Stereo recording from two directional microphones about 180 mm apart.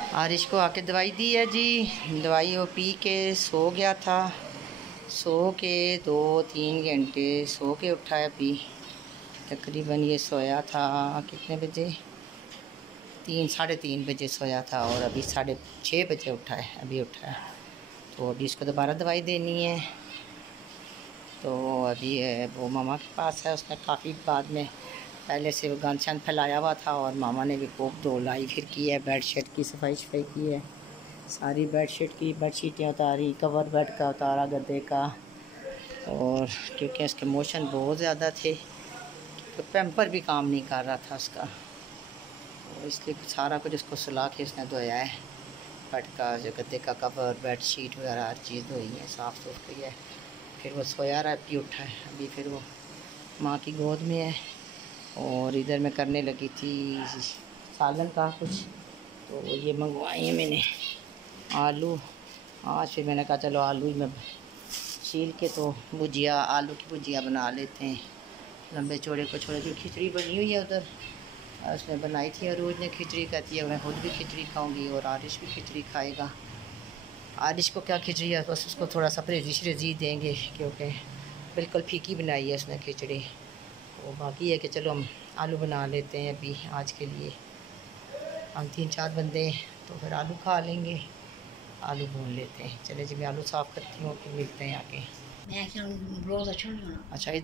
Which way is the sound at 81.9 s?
5° right (ahead or behind).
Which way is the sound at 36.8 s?
5° left (ahead or behind).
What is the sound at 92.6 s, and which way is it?
Speech, 5° left (ahead or behind).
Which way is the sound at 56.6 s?
15° right (ahead or behind).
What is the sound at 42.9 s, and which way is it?
Speech, 5° left (ahead or behind).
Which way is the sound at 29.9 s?
75° left (ahead or behind).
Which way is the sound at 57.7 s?
30° right (ahead or behind).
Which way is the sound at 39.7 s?
5° left (ahead or behind).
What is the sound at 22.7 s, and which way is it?
Speech, 10° right (ahead or behind).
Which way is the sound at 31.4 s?
40° left (ahead or behind).